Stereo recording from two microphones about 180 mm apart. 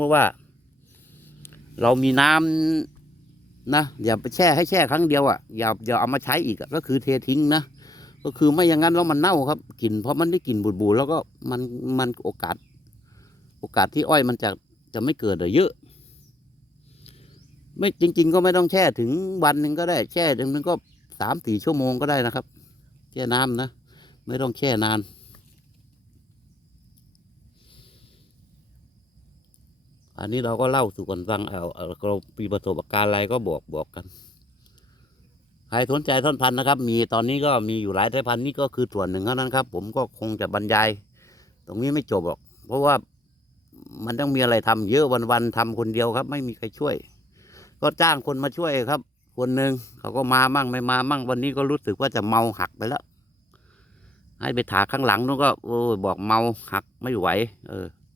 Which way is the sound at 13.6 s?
20° left (ahead or behind).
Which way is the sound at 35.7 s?
25° left (ahead or behind).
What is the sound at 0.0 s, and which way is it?
Speech, 10° left (ahead or behind).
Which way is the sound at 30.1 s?
25° left (ahead or behind).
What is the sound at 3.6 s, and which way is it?
Speech, 20° left (ahead or behind).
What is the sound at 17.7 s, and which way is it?
Speech, 30° left (ahead or behind).